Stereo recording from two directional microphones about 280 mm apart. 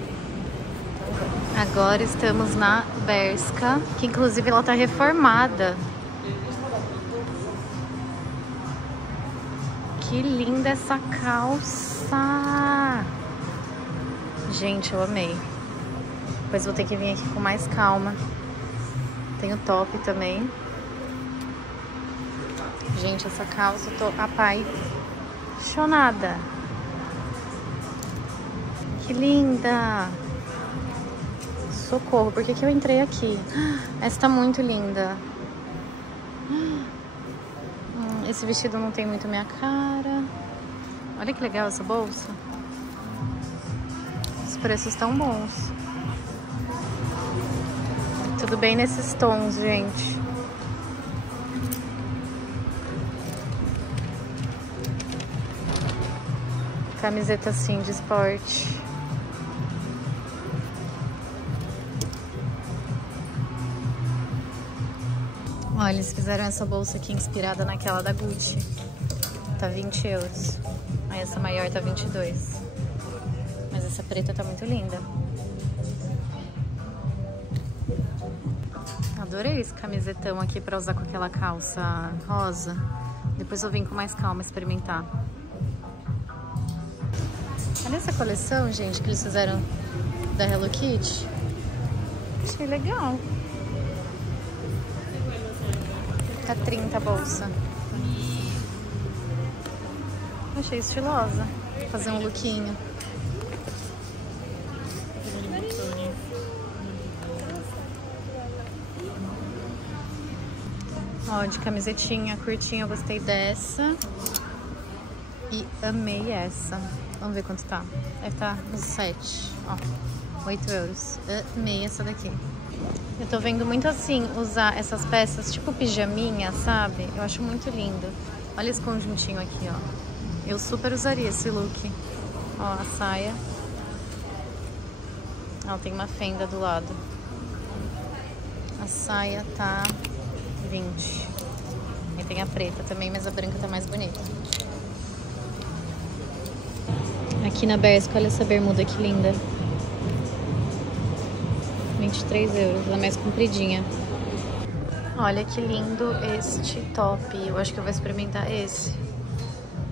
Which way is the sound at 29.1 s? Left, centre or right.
Centre.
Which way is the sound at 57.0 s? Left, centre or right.
Centre.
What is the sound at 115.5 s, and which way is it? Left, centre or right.
Speech, centre.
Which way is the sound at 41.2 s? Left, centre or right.
Centre.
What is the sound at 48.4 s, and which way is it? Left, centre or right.
A woman's voice, centre.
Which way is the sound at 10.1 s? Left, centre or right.
Centre.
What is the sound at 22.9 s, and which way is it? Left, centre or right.
A woman's voice, centre.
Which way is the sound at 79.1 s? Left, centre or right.
Centre.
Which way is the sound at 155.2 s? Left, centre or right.
Centre.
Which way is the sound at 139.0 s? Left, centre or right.
Centre.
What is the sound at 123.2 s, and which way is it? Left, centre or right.
A woman's voice, centre.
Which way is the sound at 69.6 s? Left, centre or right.
Centre.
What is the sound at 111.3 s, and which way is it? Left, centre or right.
A woman's voice, centre.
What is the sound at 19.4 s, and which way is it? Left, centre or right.
A woman's voice, centre.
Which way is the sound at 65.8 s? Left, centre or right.
Centre.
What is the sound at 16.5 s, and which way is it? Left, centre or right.
A woman's voice, centre.